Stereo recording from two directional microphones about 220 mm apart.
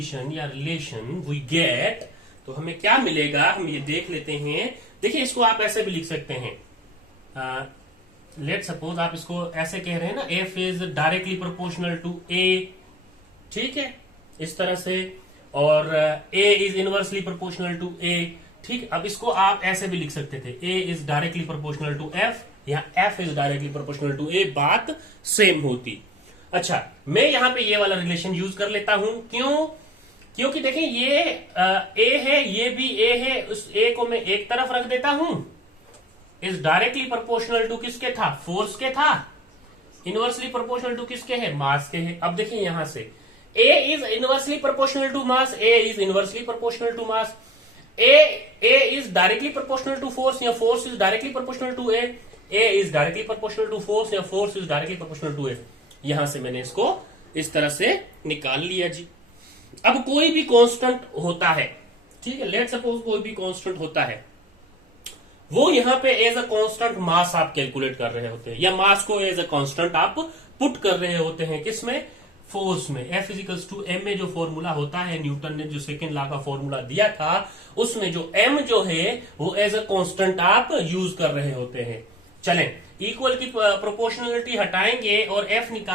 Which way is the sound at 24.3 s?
35° right (ahead or behind).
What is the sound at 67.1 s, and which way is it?
Speech, 25° right (ahead or behind).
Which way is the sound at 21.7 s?
Centre (ahead or behind).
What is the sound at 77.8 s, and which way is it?
Speech, 15° right (ahead or behind).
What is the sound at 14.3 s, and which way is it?
Speech, 25° right (ahead or behind).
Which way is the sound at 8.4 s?
5° right (ahead or behind).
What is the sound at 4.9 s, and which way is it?
Speech, 35° right (ahead or behind).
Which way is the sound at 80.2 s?
25° right (ahead or behind).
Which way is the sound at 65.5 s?
30° right (ahead or behind).